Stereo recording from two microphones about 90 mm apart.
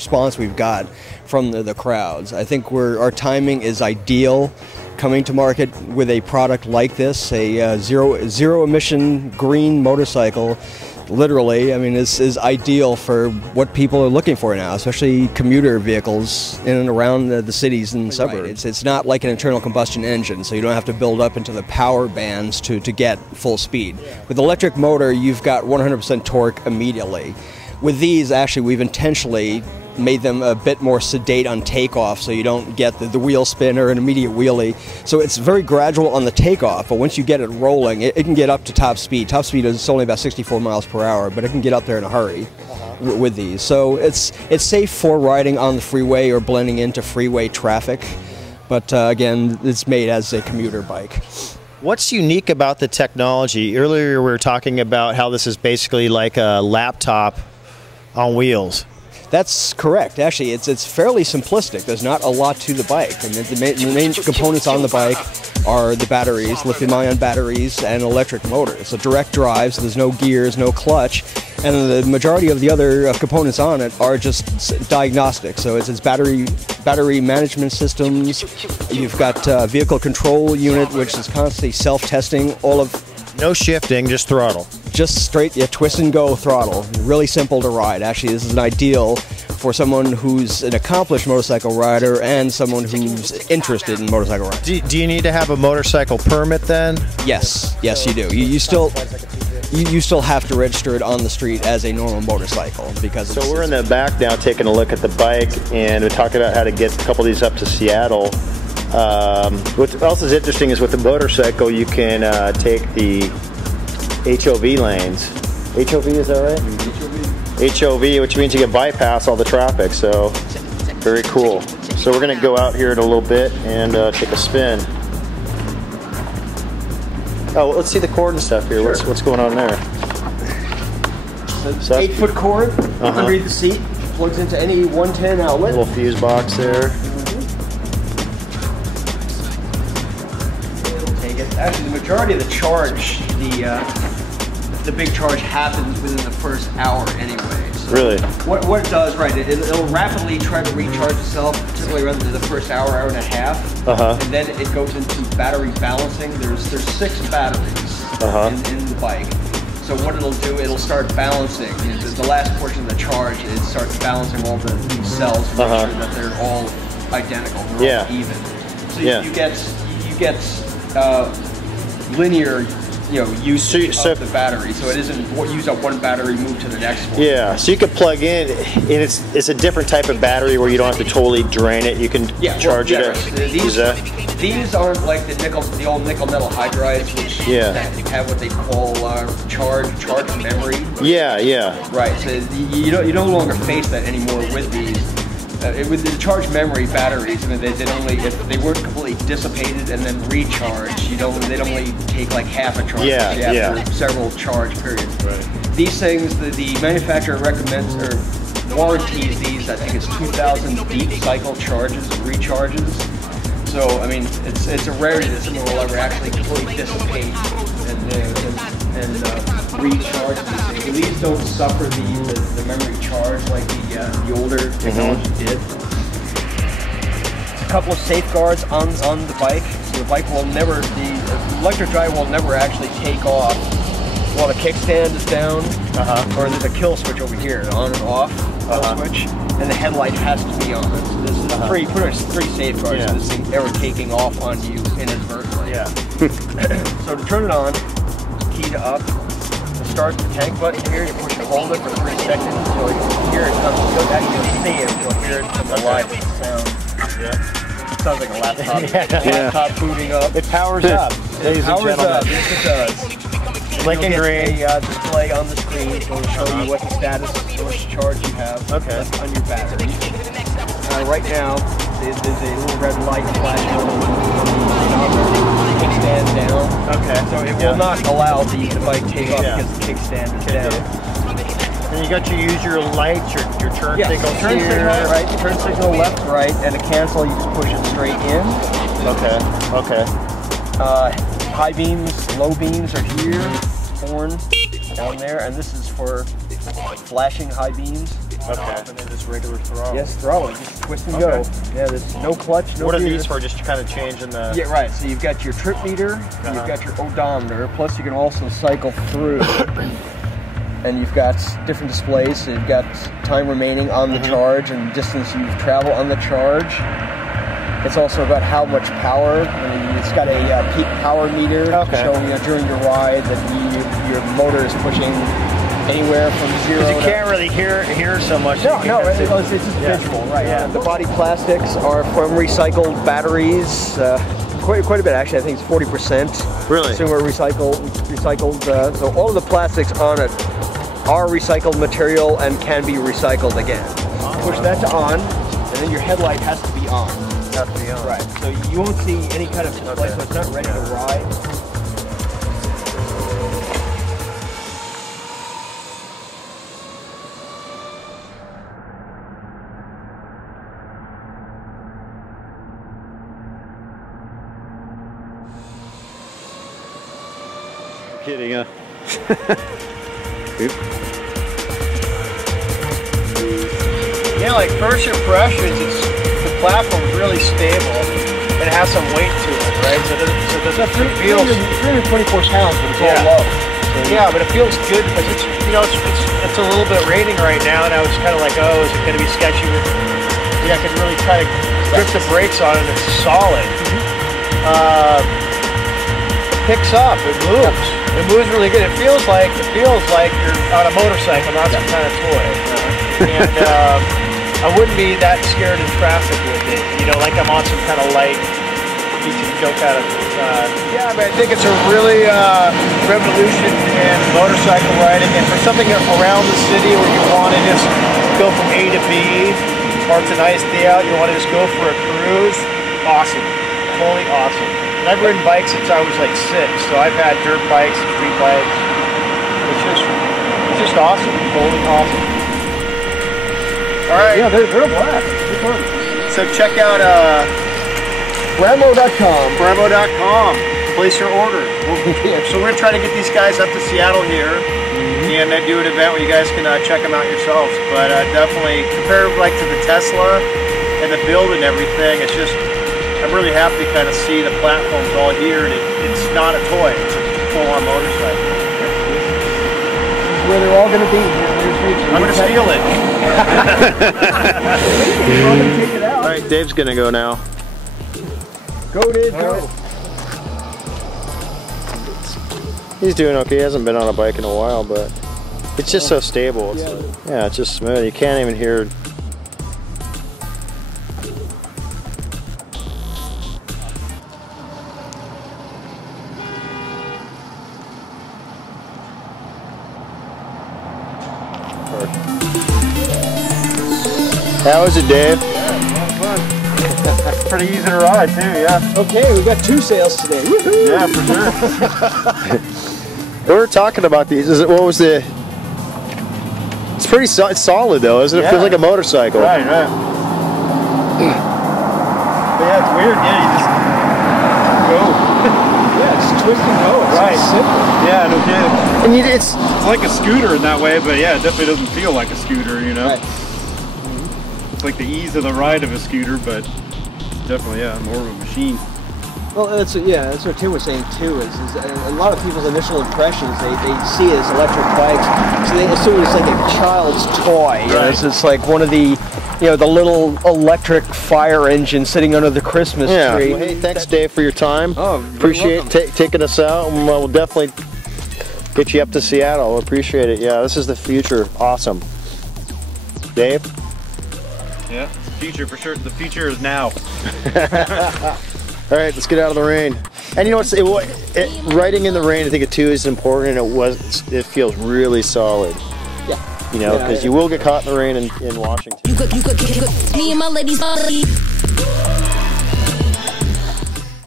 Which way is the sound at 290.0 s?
Centre (ahead or behind).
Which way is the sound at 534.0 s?
55° right (ahead or behind).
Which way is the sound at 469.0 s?
35° left (ahead or behind).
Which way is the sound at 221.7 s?
5° left (ahead or behind).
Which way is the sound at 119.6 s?
Centre (ahead or behind).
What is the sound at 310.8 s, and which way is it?
Speech, 35° left (ahead or behind).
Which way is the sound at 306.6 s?
10° left (ahead or behind).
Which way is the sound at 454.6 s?
5° right (ahead or behind).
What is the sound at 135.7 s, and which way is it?
Speech, centre (ahead or behind).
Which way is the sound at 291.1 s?
5° left (ahead or behind).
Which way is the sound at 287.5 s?
5° left (ahead or behind).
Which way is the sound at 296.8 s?
Centre (ahead or behind).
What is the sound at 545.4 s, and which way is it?
Speech, 15° right (ahead or behind).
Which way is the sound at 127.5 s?
5° right (ahead or behind).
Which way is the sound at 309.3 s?
35° right (ahead or behind).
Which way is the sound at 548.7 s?
15° right (ahead or behind).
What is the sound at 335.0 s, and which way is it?
Speech, 10° left (ahead or behind).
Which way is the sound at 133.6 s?
40° right (ahead or behind).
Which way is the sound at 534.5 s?
40° right (ahead or behind).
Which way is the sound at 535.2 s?
25° right (ahead or behind).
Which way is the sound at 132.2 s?
Centre (ahead or behind).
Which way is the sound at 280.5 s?
Centre (ahead or behind).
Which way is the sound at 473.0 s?
Centre (ahead or behind).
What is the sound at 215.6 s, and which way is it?
Music, centre (ahead or behind).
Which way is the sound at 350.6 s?
5° left (ahead or behind).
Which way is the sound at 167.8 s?
Centre (ahead or behind).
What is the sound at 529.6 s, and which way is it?
Speech, 65° right (ahead or behind).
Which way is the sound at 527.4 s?
Centre (ahead or behind).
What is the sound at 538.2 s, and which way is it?
Speech, 10° right (ahead or behind).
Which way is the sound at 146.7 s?
5° left (ahead or behind).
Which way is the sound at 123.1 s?
10° right (ahead or behind).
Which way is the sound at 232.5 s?
Centre (ahead or behind).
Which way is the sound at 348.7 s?
Centre (ahead or behind).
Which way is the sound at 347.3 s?
5° left (ahead or behind).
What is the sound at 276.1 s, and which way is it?
Speech, centre (ahead or behind).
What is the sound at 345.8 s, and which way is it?
Speech, 40° right (ahead or behind).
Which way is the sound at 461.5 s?
5° right (ahead or behind).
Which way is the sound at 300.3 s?
Centre (ahead or behind).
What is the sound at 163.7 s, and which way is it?
Speech, centre (ahead or behind).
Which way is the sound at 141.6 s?
Centre (ahead or behind).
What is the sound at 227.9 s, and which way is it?
Speech, centre (ahead or behind).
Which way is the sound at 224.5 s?
5° left (ahead or behind).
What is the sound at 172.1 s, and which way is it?
Speech, 5° right (ahead or behind).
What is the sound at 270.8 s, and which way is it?
Speech, centre (ahead or behind).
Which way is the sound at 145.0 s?
Centre (ahead or behind).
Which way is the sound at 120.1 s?
5° left (ahead or behind).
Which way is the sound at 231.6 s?
Centre (ahead or behind).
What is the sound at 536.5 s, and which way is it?
Speech, 35° left (ahead or behind).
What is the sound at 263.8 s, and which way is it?
Speech, centre (ahead or behind).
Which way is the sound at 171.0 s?
10° right (ahead or behind).